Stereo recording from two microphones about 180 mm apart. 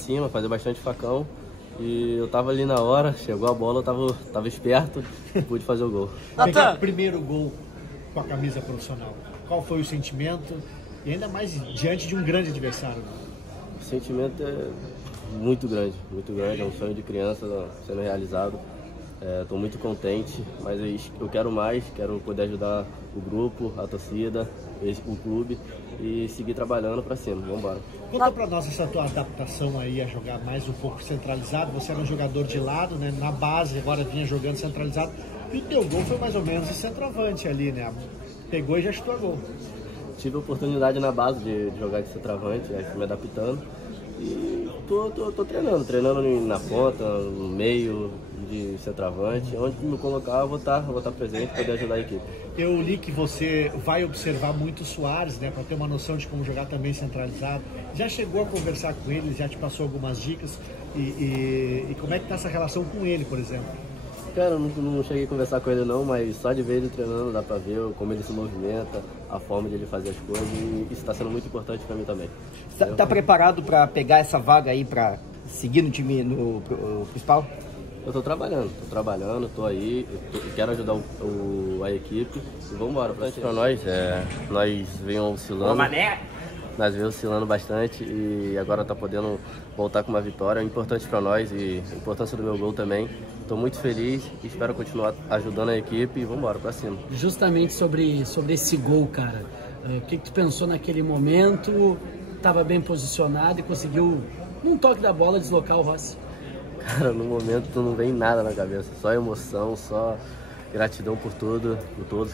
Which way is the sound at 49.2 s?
10° left (ahead or behind).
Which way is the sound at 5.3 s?
55° left (ahead or behind).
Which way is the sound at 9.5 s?
55° left (ahead or behind).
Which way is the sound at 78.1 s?
5° left (ahead or behind).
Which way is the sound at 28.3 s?
50° left (ahead or behind).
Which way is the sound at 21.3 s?
5° left (ahead or behind).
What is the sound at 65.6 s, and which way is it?
A man's voice, 5° left (ahead or behind).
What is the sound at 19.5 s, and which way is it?
Speech, 10° left (ahead or behind).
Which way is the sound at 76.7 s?
35° left (ahead or behind).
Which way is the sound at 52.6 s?
50° left (ahead or behind).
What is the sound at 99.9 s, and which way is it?
Speech, 60° right (ahead or behind).